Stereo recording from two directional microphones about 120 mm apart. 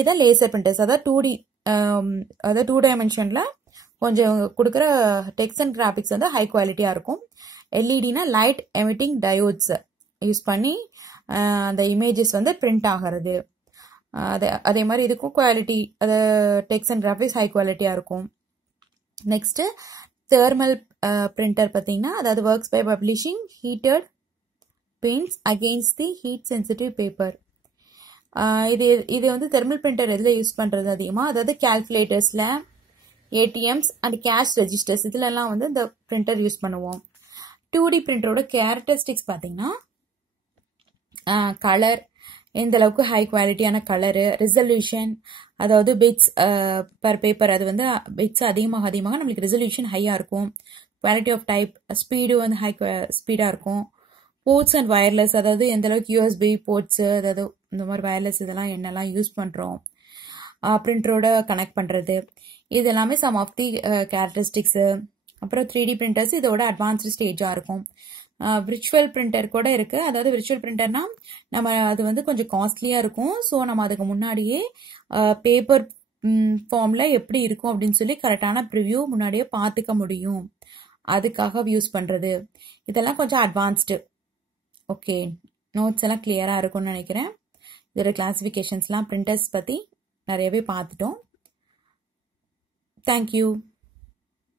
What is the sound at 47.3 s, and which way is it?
A woman's voice, 45° right (ahead or behind).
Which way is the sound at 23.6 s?
30° right (ahead or behind).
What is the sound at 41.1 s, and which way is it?
A woman's voice, 40° right (ahead or behind).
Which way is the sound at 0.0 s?
35° right (ahead or behind).